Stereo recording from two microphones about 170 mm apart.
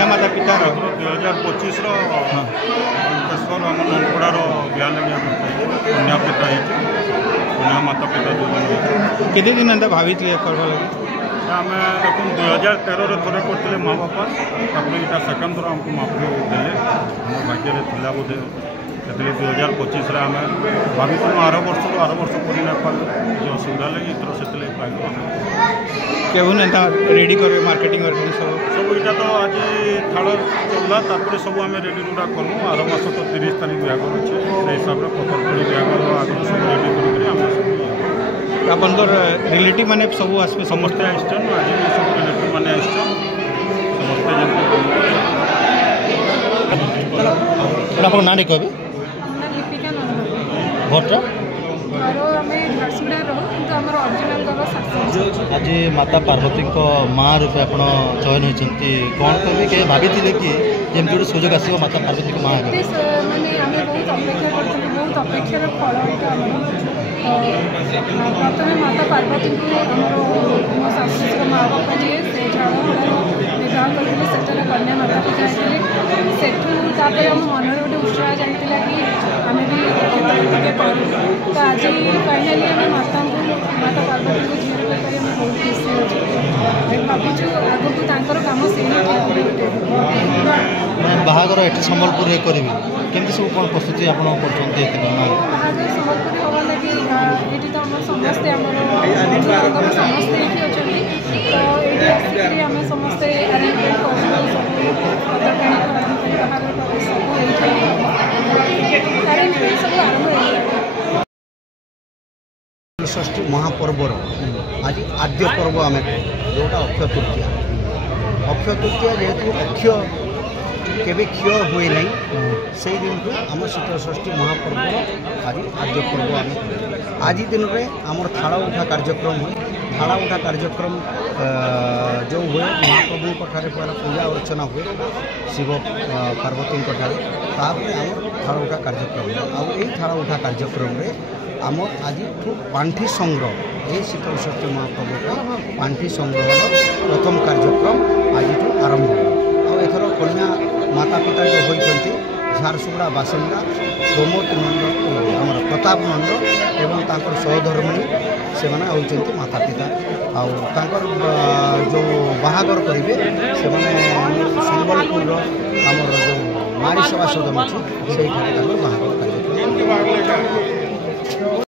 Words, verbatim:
माता पिता दुई हजार पचीस रसर आम नंदपड़ार बयानबे कन्या पिता कन्या माता पिता दो केते दिन एंता भावी करवा लगे आम देखो दुई हजार तेरह थे करते माँ बापा यहाँ सेकेंड थर आमको माफी देले आम भाग्य था बोधे से दुई हजार पचीस आम भावी आर वर्ष आर वर्ष कर असुविधा लगे इतर से केहून एंता रेडी कर मार्केटिंग मार्केटिंग सब सब यहाँ तो आज थाल चलला तापर सब आम रेडी रूडा करूँ आर मास तो तीस तारीख बागर अच्छे से हिसाब से पतरपड़ी बागर आगे सब रेडी कर आपंकर रिलेटिव मैंने सब आसपे समस्ते आसचन आज भी सब रिलेटिव मैंने आसचन समस्ते आप ना कहे घरटा आज माता पार्वती माँ रूपे आप चयन होती कौन कहे कि भाभी कि जमी गोटे सुजोग आस माता पार्वती माँ माने आम बहुत अपेक्षा कर बहुत अपेक्षार फल प्रथम माता पार्वती मो शाशुर माँ बापा जी से झाड़बड़ा विवाह करते से कन्या माता पिता से आम मन गोटे उत्साह जाता कि आम भी करूँ तो आज फाइनाली आम माता माता पार्वती को झील कर बहुत खुशी अच्छे भावुँ आगक तर कम से बाहागर ये संबलपुर करी केमती सब कौन प्रस्तुति आप संबलपुर हवा लगे ये तो आम समस्ते समस्ते ये अच्छा तो ये आम समस्ते अरेंजमेंट षष्ठी महापर्वर आज आद्य पर्व आम जोटा अक्षय तृतीया अक्षय तृतीया जेहेतु अक्षय केबे क्षय हुए नहीं से दिन को आम शीतल षष्ठी महापर्व आज आद्य पर्व आम आज दिन में आम थाला उठा कार्यक्रम हुए थाला उठा कार्यक्रम जो हुए महाप्रभु ठारे पहला पूजा अर्चना हुए शिव पार्वती तापर आम थाला उठा कार्यक्रम आउ यही थाला उठा कार्यक्रम में आम आज पांठी संग्रह ये शीतल षष्ठी महापर्व पांठी संग्रह प्रथम कार्यक्रम आज आरंभ हो एथर कन्या माता पिता जो होती झारसुगुड़ा बासिंदा प्रमोद नंद आम प्रताप नंद एवं तांकर सहधर्मिणी से होती माता पिता आउर जो बाहागर करेंगे से संबलपुर आमर जो नारी सभा सदन अच्छी से बाहागर कार्यक्रम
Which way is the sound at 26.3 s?
45° left (ahead or behind).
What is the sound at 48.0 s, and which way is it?
Speech, 45° left (ahead or behind).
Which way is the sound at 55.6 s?
65° left (ahead or behind).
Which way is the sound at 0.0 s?
50° left (ahead or behind).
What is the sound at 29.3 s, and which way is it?
Speech, 5° left (ahead or behind).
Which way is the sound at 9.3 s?
45° left (ahead or behind).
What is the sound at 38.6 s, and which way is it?
A man's voice, 40° left (ahead or behind).